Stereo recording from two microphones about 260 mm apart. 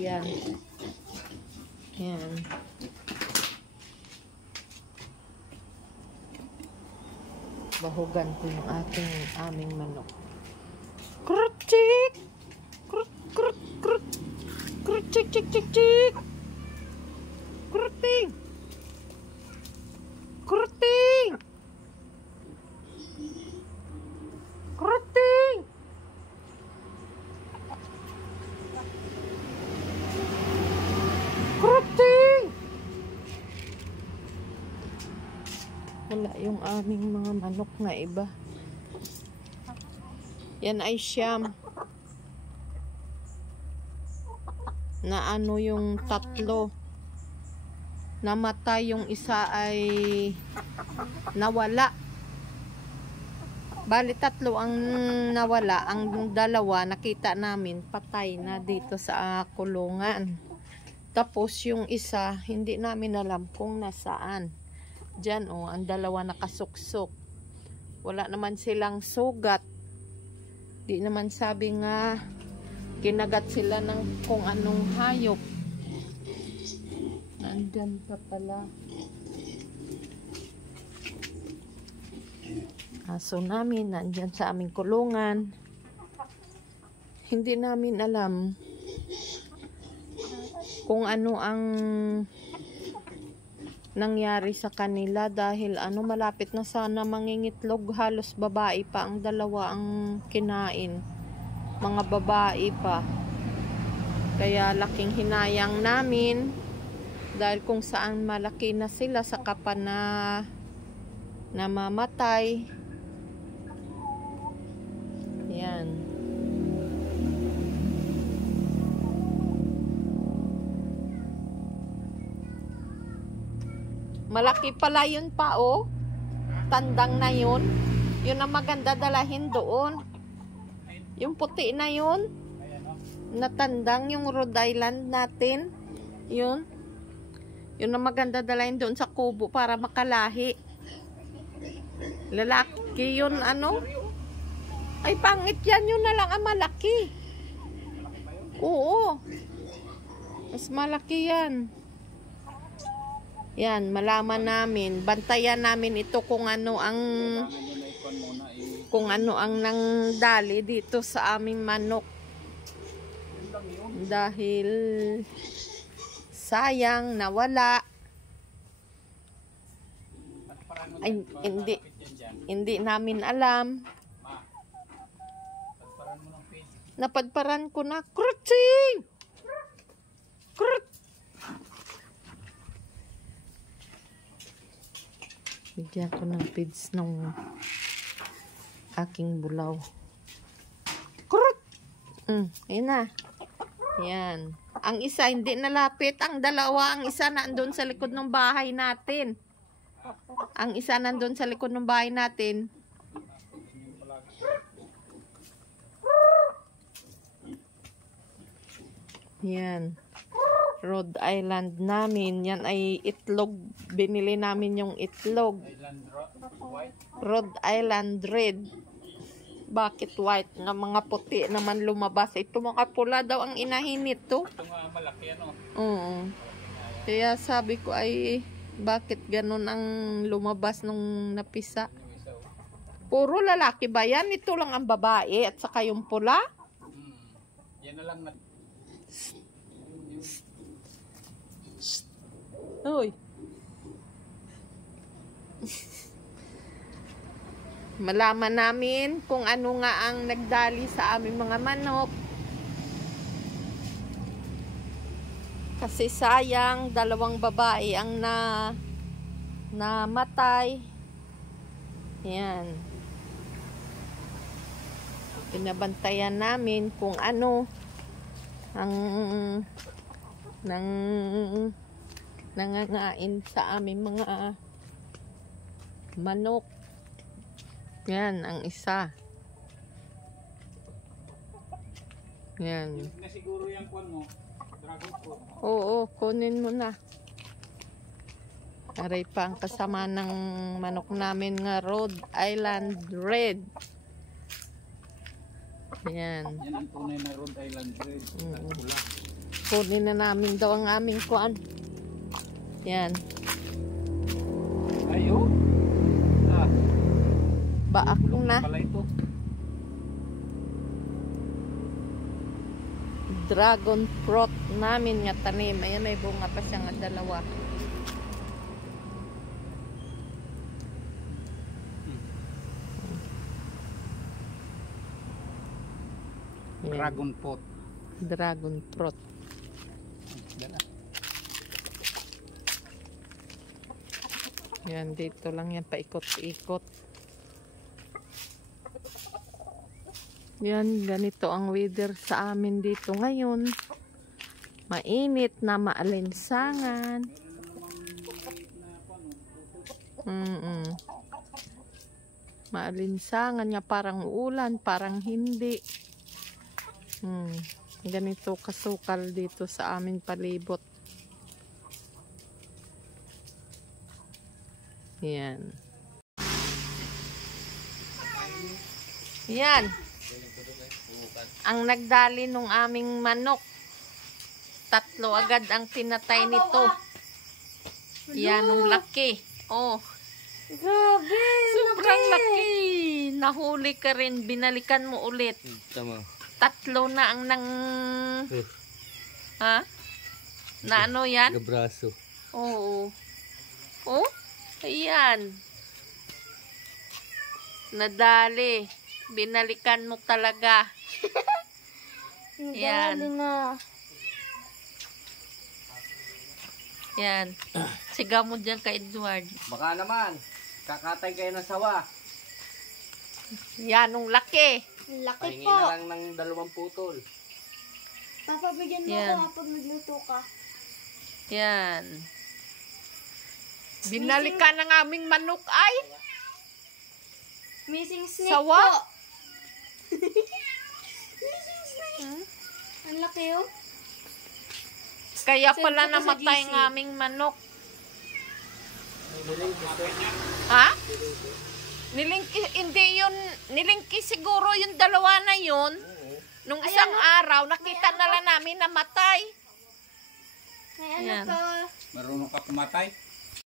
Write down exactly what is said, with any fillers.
Yan. Yan. Bahugan ko yung ating aming manok. Krut-chik! Krut-krut! Krut! Krut-chik-chik-chik-chik! Kruting! Kruting! Kruting! Kruting! Wala yung aming mga manok na iba. Yan ay siyam. Na ano yung tatlo. Namatay, yung isa ay nawala. Bali tatlo ang nawala. Ang dalawa nakita namin patay na dito sa uh, kulungan. Tapos yung isa hindi namin alam kung nasaan. Diyan oh, ang dalawa nakasuksok. Wala naman silang sugat. Di naman sabi nga kinagat sila ng kung anong hayop. Nandyan pa pala. Aso namin nandyan sa aming kulungan. Hindi namin alam kung ano ang nangyari sa kanila dahil ano malapit na sana mangingitlog, halos babae pa ang dalawa ang kinain, mga babae pa, kaya laking hinayang namin dahil kung saan malaki na sila saka pa na namamatay. Yan. Malaki pala yun pa, oh. Tandang na yun. Yun ang maganda dalahin doon. Yung puti na yun. Natandang yung Rhode Island natin. Yun. Yun ang maganda dalahin doon sa kubo para makalahi. Lalaki yun, ano? Ay, pangit yan. Yun na lang ang malaki. Oo. Mas malaki yan. Yan, malaman namin, bantayan namin ito kung ano ang kung ano ang nangdali dito sa aming manok. Dahil sayang nawala. Ay, hindi hindi namin alam. Napadparan ko na. Krutsing! Krut! Bigyan ko ng feeds ng aking bulaw. Krut! Mm, ayun na. Yan. Ang isa hindi nalapit. Ang dalawa, ang isa nandun sa likod ng bahay natin. Ang isa nandun sa likod ng bahay natin. Yan. Rhode Island namin. Yan ay itlog. Binili namin yung itlog. Rhode Island red. Bakit white? Nga mga puti naman lumabas. Ito mga pula daw ang inahin nito. Ito nga malaki ano. Oo. Kaya sabi ko ay bakit ganun ang lumabas nung napisa? Puro lalaki ba yan? Ito lang ang babae at saka yung pula? Yan na lang na. Uy. Malaman namin kung ano nga ang nagdali sa aming mga manok. Kasi sayang, dalawang babae ang na namatay. Yan. Pinabantayan namin kung ano ang nang nangangain sa aming mga manok. Yan, ang isa. Yan. Na siguro yung kwan mo, dragon fruit. Oo, kunin mo na. Aray pa ang kasama ng manok namin nga Rhode Island Red. Yan. Yan ang tunay na Rhode Island Red. Mm. Kunin na namin daw ang aming kwan. Yan. Ayo. Ah. Baak na. Dragon fruit namin nga tanim. Ayan, may bunga pa siya nga dalawa. Ayan. Dragon fruit. Dragon fruit. Yan, dito lang yan, paikot-ikot. Yan, ganito ang weather sa amin dito ngayon. Mainit na maalinsangan. Mm-mm. Maalinsangan nga, parang ulan, parang hindi. Hmm. Ganito kasukal dito sa amin palibot. Yan. Yan. Ang nagdali nung aming manok. Tatlo agad ang pinatay nito. Yan, nung laki. Oh. Grabe. Sobrang laki. Nahuli ka rin. Binalikan mo ulit. Tama. Tatlo na ang nang... Uh. Ha? Na ano yan? Gabraso. Oo. Oh? Ayan. Nadali. Binalikan mo talaga. Yan. Na. Yan. Sigaw mo dyan kay Edward. Baka naman. Kakatay kayo ng sawa. Yan, nung laki. Laki pahingi po. Pahingi na lang ng dalawang putol. Papabigyan mo ko kapag nagluto ka. Yan. Binalikan ng aming manok ay. Missing snake sawa? Po. Missing snake. Hmm? Ang laki oh. Kaya pala namatay ng aming manok. Ha? Nilingki, hindi yun, nilingki siguro yung dalawa na yun. Nung isang ayan, araw, nakita na lang namin namatay. May ano ka? Marunong ka pumatay?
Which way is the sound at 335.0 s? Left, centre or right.
Centre.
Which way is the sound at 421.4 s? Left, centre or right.
Right.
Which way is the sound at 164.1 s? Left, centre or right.
Centre.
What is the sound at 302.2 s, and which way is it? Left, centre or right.
Biting, centre.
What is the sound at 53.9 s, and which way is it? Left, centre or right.
Speech, centre.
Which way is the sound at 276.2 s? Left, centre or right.
Centre.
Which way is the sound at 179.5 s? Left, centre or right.
Left.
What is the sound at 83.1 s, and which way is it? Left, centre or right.
A woman's voice, centre.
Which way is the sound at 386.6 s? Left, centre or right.
Right.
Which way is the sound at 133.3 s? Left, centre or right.
Centre.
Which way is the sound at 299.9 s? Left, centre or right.
Centre.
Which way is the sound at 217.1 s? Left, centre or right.
Centre.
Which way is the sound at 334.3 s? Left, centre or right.
Centre.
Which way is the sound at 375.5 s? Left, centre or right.
Centre.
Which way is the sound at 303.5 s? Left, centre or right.
Centre.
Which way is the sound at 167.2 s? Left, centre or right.
Centre.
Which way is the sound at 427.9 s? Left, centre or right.
Left.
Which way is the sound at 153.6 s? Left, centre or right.
Centre.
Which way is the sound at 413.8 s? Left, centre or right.
Right.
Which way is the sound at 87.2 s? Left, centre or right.
Centre.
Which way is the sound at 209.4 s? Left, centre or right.
Centre.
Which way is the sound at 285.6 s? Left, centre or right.
Centre.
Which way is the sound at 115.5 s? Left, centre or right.
Centre.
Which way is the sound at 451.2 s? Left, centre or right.
Right.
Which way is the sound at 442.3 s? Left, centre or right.
Right.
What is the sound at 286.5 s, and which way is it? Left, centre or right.
Speech, centre.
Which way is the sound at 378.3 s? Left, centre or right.
Right.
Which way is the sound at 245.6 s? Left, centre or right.
Centre.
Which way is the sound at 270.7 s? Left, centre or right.
Centre.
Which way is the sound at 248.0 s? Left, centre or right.
Centre.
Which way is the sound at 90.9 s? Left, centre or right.
Centre.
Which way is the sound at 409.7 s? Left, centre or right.
Centre.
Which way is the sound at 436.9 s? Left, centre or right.
Right.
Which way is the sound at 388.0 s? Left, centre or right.
Right.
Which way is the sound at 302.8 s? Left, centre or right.
Centre.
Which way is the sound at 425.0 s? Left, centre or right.
Right.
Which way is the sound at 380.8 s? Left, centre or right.
Left.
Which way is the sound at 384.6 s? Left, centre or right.
Right.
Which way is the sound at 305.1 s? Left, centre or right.
Centre.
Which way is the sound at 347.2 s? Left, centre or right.
Centre.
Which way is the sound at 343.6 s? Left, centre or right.
Centre.